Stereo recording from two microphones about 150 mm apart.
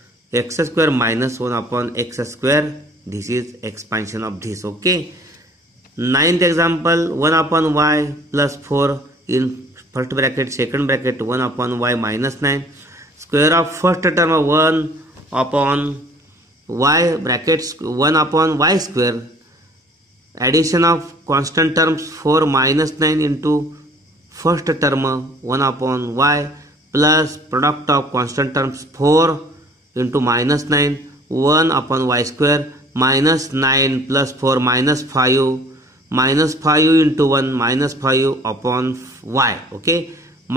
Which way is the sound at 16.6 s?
20° right (ahead or behind).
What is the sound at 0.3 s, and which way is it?
A man's voice, 20° right (ahead or behind).